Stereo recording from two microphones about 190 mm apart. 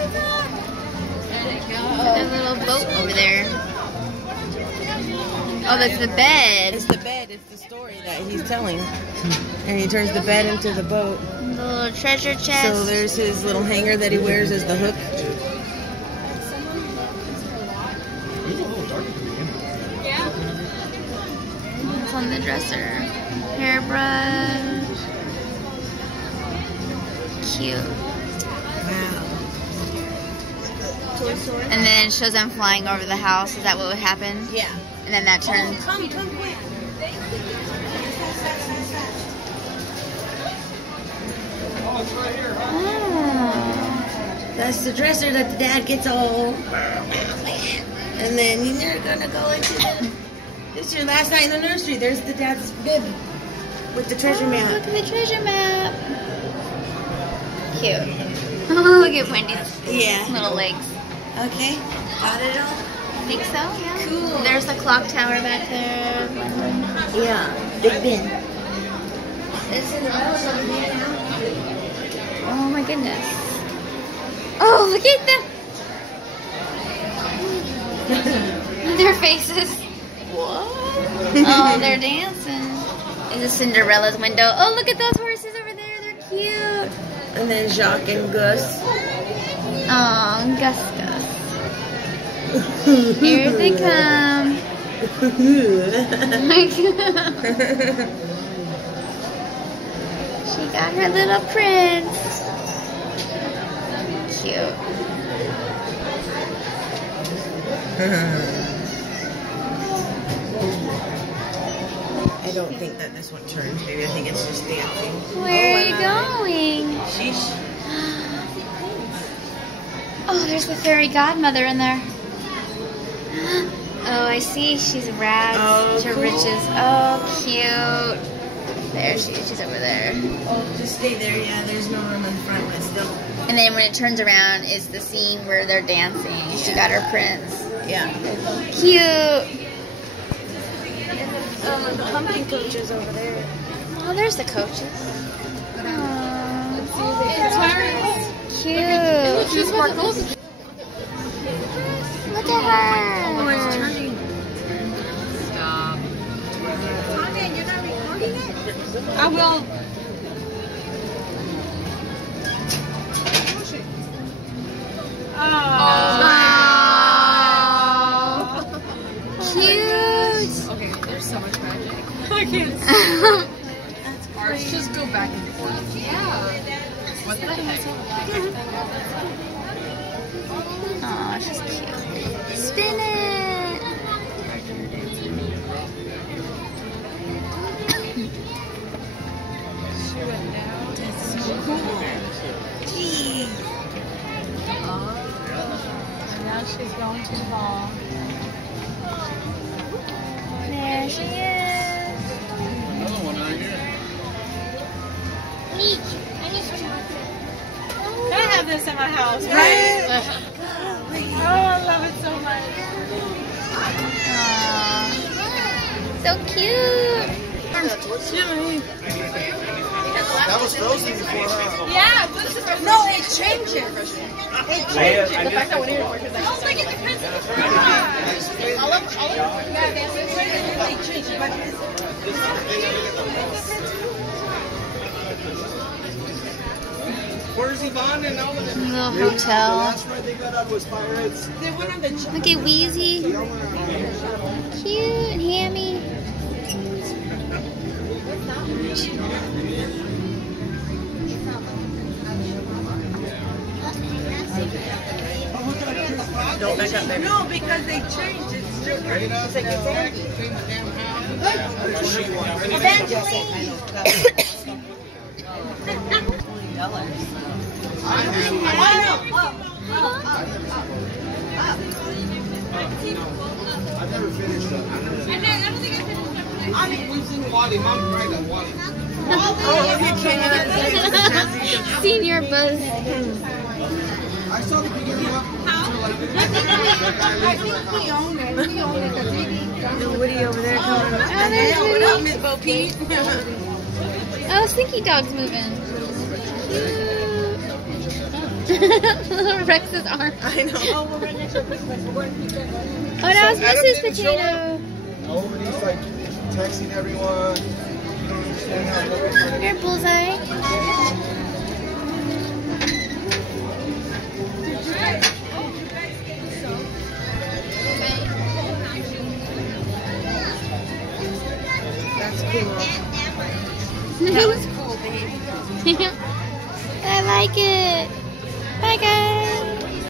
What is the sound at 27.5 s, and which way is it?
Music, 5° left (ahead or behind).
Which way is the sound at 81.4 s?
Centre (ahead or behind).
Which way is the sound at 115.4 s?
5° left (ahead or behind).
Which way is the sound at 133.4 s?
15° left (ahead or behind).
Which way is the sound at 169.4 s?
15° left (ahead or behind).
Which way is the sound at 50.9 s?
50° left (ahead or behind).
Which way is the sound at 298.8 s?
5° right (ahead or behind).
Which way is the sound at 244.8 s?
Centre (ahead or behind).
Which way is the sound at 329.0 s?
Centre (ahead or behind).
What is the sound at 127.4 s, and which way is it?
A woman's voice, 5° left (ahead or behind).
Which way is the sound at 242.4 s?
5° right (ahead or behind).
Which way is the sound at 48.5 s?
45° left (ahead or behind).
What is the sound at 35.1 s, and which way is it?
Speech, 15° left (ahead or behind).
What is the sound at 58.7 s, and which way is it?
A woman's voice, 5° right (ahead or behind).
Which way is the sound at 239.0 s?
5° left (ahead or behind).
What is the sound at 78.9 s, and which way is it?
A woman's voice, 40° right (ahead or behind).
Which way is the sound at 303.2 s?
10° right (ahead or behind).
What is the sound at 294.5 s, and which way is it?
A woman's voice, 5° right (ahead or behind).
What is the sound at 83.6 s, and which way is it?
A woman's voice, 5° left (ahead or behind).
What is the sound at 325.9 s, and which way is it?
Speech, 5° right (ahead or behind).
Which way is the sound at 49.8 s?
5° left (ahead or behind).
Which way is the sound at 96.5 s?
10° left (ahead or behind).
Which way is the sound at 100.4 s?
5° left (ahead or behind).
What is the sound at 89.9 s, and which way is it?
A woman's voice, 10° left (ahead or behind).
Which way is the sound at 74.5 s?
10° left (ahead or behind).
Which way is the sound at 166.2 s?
15° left (ahead or behind).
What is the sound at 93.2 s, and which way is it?
A woman's voice, 5° left (ahead or behind).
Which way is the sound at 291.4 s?
20° left (ahead or behind).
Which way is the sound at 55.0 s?
10° right (ahead or behind).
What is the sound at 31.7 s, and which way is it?
A woman's voice, 5° left (ahead or behind).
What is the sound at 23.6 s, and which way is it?
Child singing, 5° right (ahead or behind).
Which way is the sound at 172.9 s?
15° left (ahead or behind).